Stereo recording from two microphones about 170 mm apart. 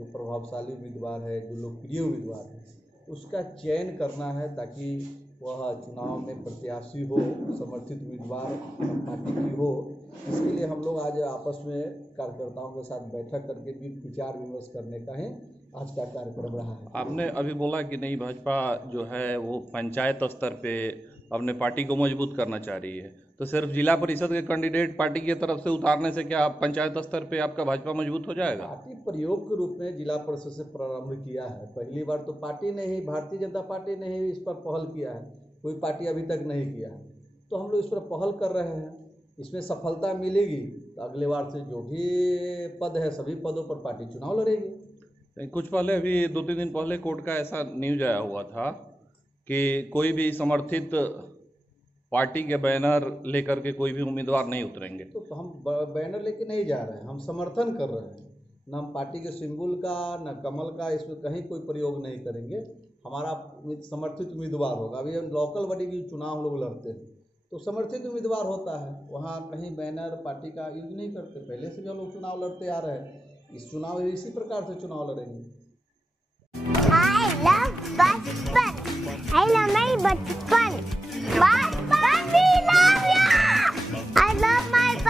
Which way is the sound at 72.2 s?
30° left (ahead or behind).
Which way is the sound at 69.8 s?
5° left (ahead or behind).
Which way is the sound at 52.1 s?
10° left (ahead or behind).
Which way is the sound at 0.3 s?
5° left (ahead or behind).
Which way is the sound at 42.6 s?
Centre (ahead or behind).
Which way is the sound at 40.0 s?
5° left (ahead or behind).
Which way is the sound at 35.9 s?
35° left (ahead or behind).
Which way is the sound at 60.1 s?
Centre (ahead or behind).